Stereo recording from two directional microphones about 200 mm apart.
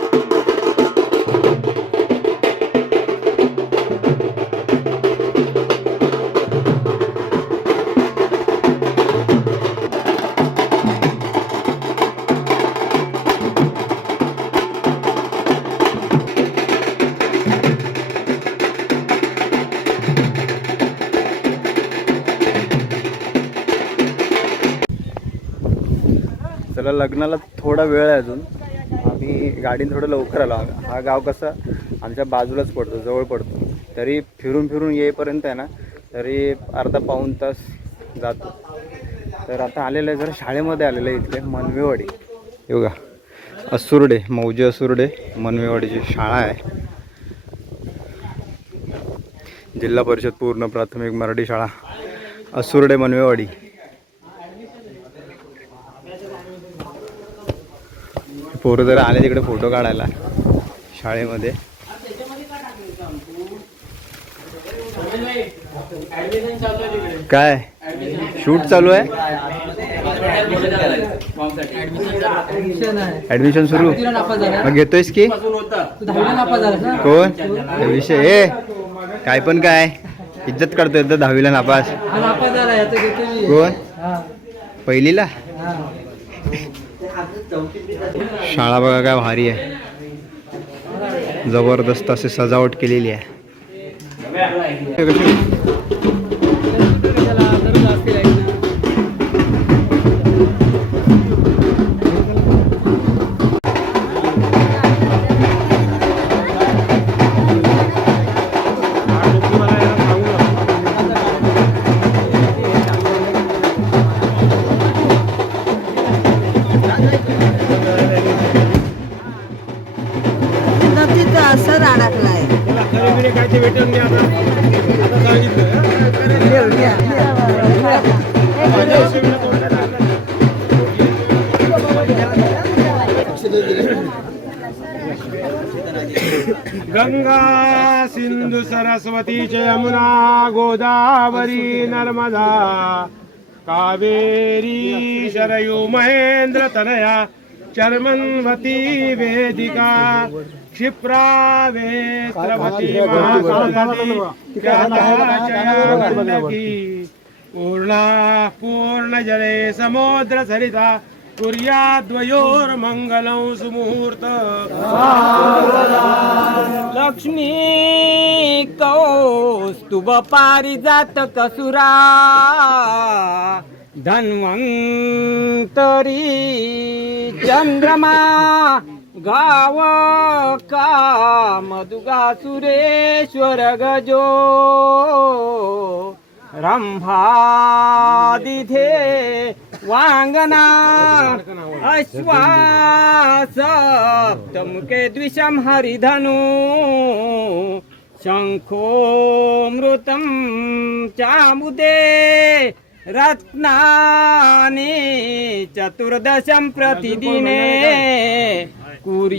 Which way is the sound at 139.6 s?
25° right (ahead or behind).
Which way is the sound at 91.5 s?
5° right (ahead or behind).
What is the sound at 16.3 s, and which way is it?
Music, 60° left (ahead or behind).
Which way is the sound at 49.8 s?
Centre (ahead or behind).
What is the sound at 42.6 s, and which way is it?
Speech, centre (ahead or behind).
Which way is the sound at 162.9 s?
50° right (ahead or behind).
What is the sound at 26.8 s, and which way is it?
Speech, 10° left (ahead or behind).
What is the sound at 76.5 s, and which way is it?
Speech, centre (ahead or behind).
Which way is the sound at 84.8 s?
5° right (ahead or behind).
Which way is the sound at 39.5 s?
10° left (ahead or behind).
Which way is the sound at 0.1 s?
15° right (ahead or behind).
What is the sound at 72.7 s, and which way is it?
A woman's voice, 10° right (ahead or behind).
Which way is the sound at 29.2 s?
15° left (ahead or behind).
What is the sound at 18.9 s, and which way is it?
Music, 65° left (ahead or behind).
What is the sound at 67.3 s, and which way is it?
Speech, 5° left (ahead or behind).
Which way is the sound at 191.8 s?
55° left (ahead or behind).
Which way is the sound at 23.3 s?
65° left (ahead or behind).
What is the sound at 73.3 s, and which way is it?
Speech, 5° left (ahead or behind).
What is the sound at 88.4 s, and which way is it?
Speech, centre (ahead or behind).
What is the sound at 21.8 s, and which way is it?
Music, 65° left (ahead or behind).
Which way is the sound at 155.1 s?
50° right (ahead or behind).